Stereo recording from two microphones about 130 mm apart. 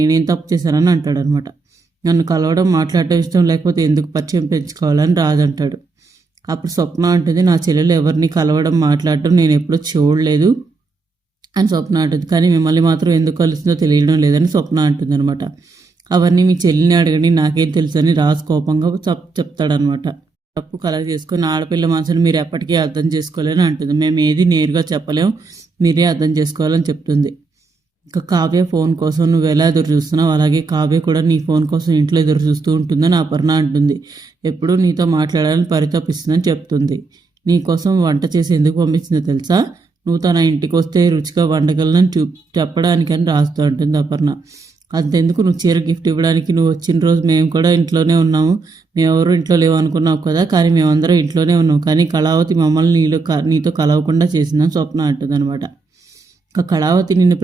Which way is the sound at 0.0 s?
25° right (ahead or behind).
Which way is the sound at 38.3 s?
30° right (ahead or behind).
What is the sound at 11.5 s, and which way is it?
Speech, 30° right (ahead or behind).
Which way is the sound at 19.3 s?
35° right (ahead or behind).